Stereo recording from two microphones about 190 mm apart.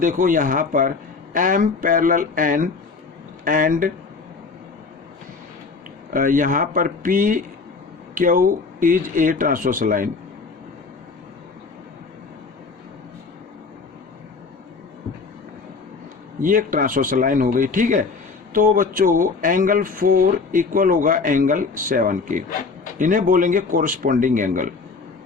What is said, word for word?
देखो यहाँ पर m पैरेलल n एंड यहाँ पर p q is a transverse line. ये एक ट्रांसवर्स लाइन हो गई, ठीक है। तो बच्चों एंगल फोर इक्वल होगा एंगल सेवन के, इन्हें बोलेंगे कोरस्पॉन्डिंग एंगल।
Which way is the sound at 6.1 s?
45° right (ahead or behind).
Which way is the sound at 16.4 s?
45° right (ahead or behind).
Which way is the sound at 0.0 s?
45° right (ahead or behind).